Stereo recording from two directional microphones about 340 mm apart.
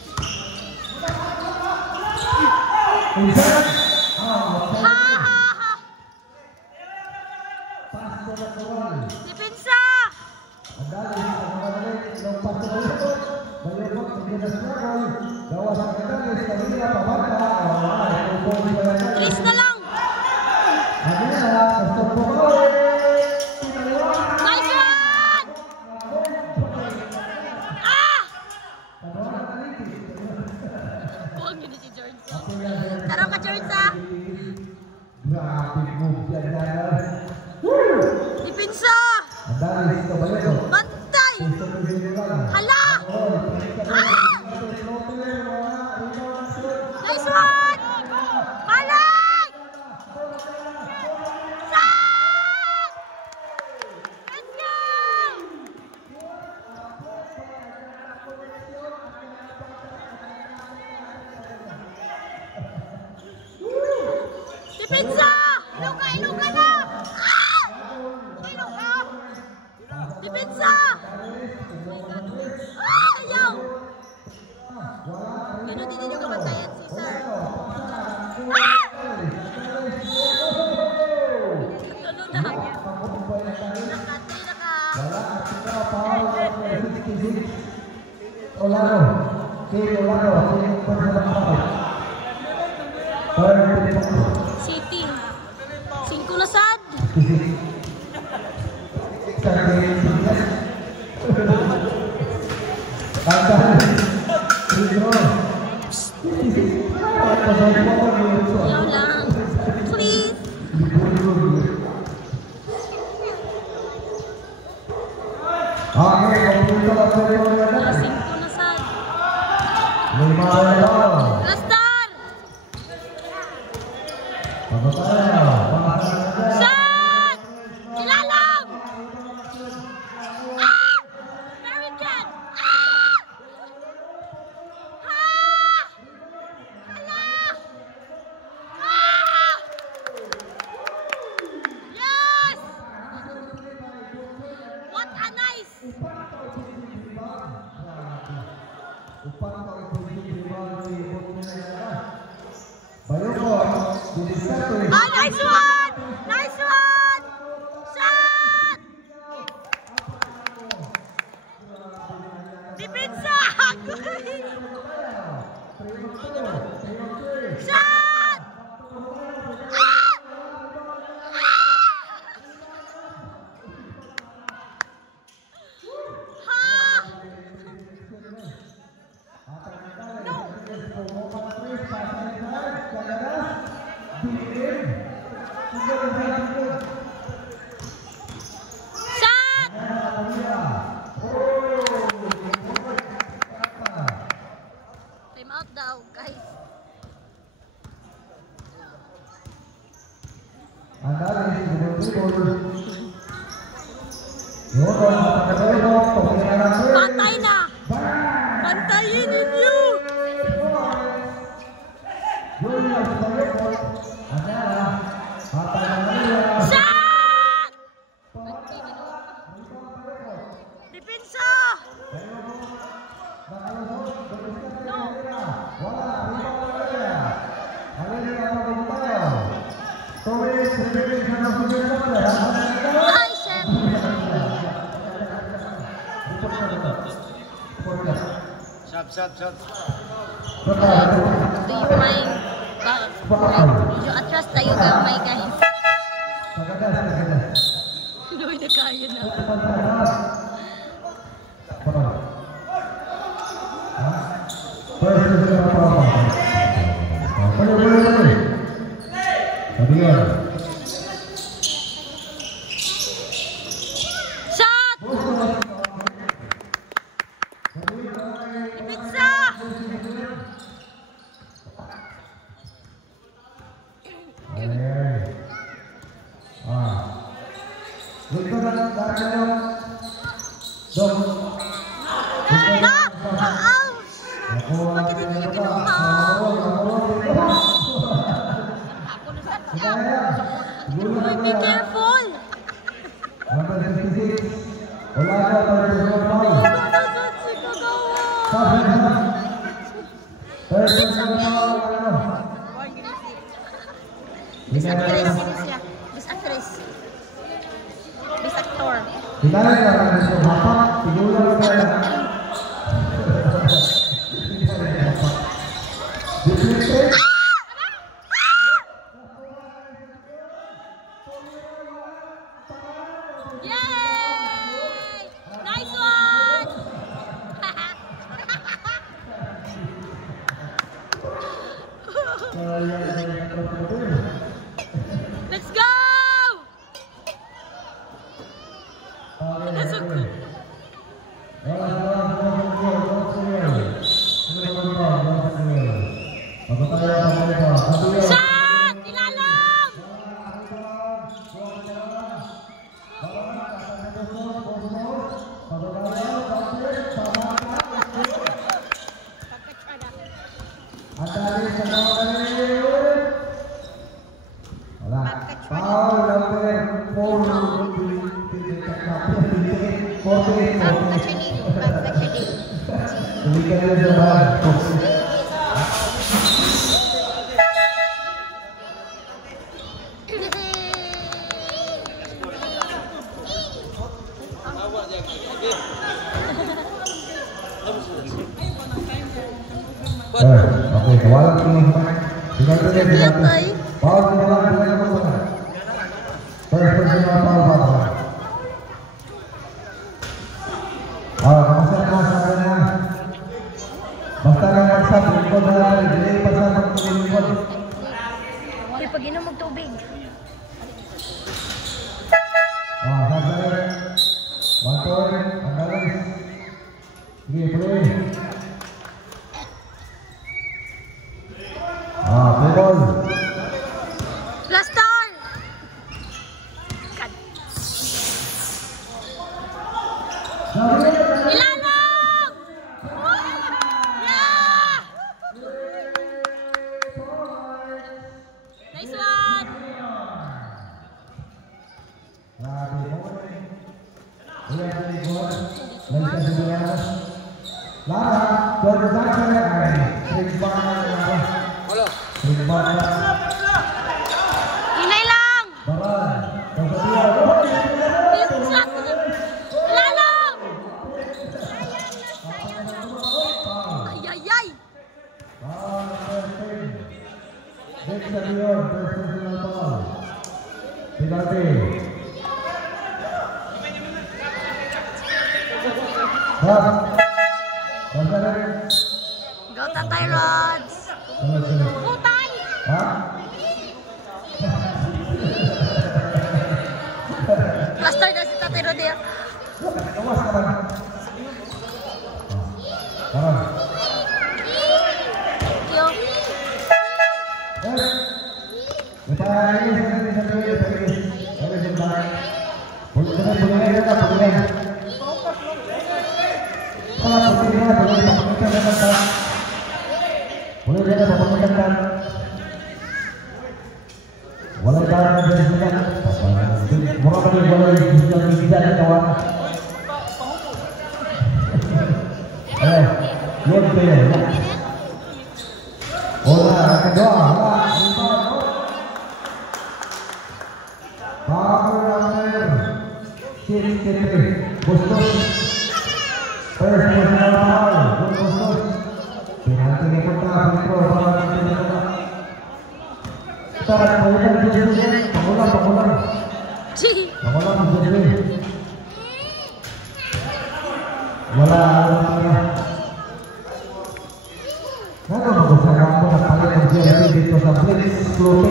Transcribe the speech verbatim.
Depensa! Chris na lang! Nice one! Ah! Huwag yun si George. Taro ka, George, ha? Depensa! Bantay! Hala! Ah! Nice one! Malay! Shot! Let's go! Depensa! Iluka! Iluka na! Ah! Iluka! Depensa! Ah! Ayaw! Ganun din yung kabantayan si Sir. Ah! Tulo na. Nakatri na ka. Olaro. Kay Olaro. City. Singko na sad. Yaw lang. Please. Singko na sad. Lastar! Shot! Ilalam! Ah! Very good! Ah! Ah! Hala! Ah! Yes! What a nice! Ah, nice one! Nice one! Shot! Depensa! Shot! Ah! Ah! No! Shot! Time out daw, guys. Patay na! Pantayin ninyo! Shot! Depensa! No! Ay, shit! Shot, shot, shot. Do you mind? Medyo atras tayo gamay, guys. Luwi na kayo na. Shot! Pizza! Be careful! Number fifty-six, Orlando Paul. Bis actress, bis actress, bis aktor. Tinggal na gusto hapa, siguro na. Let's go! That's so cool. Shot! Ilalam! Oke, kawalan teman-teman. Tinggal terus dilatih. Paul menyelam dengan kemenangan. First personal foul Butler. Ah, masa kasarnya. Basta lang magsa lingkod na lang, dili pa sa lingkod. Di pag inom og tubig. Ah, sabar. Motor, andalis. Sige, play. Ah, play ball. Last turn. Ilalong! Yeah! Nice one! Inay lang! Ilalong! Ay, ay, ay! Go Tatay Rods! Putay! Ha? Plaster na si Tatay Rod eh. Kawas ka ba? Tara. Thank you. Butay! Pagulay na, pagulay. Kalau putih na, pagulay na, pagulay na. Boleh dia memperkenalkan walau dalam berjalan berapa dia boleh berjalan berjalan kawan eh luar biasa orang kedua Babu Ramir Siri Siri Bustos first personal foul Bustos penalti yang pertama pro kita pengulangan pengulangan pengulangan pengulangan pengulangan pengulangan wala nggak tahu saya kamu paling kerja dito sa Blitz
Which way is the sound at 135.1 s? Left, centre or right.
Centre.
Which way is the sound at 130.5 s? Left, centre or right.
Centre.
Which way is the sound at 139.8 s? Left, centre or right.
Centre.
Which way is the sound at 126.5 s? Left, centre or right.
Centre.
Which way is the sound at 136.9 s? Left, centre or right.
Centre.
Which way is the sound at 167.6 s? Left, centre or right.
Centre.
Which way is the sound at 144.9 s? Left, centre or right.
Centre.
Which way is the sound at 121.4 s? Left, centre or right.
Centre.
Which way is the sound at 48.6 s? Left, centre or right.
Centre.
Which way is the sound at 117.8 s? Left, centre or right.
Centre.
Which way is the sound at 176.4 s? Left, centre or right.
Centre.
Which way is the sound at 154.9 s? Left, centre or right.
Centre.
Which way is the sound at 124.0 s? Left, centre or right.
Centre.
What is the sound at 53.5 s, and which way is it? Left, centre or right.
Crowd, centre.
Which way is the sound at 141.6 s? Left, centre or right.
Centre.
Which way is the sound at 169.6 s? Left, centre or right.
Centre.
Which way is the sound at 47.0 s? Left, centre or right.
Centre.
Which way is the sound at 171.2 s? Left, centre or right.
Centre.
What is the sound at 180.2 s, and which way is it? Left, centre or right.
Basketball bounce, centre.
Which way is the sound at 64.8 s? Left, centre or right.
Centre.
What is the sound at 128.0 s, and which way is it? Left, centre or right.
Crowd, centre.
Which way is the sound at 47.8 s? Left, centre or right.
Right.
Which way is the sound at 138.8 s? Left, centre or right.
Centre.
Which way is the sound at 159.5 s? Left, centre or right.
Centre.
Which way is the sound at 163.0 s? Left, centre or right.
Centre.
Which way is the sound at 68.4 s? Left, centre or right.
Centre.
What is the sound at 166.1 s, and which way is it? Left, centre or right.
Basketball bounce, centre.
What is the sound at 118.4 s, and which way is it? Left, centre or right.
Music, centre.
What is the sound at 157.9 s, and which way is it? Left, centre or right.
Goat, centre.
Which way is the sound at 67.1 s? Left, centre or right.
Centre.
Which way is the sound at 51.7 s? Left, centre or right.
Centre.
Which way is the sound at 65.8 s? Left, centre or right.
Centre.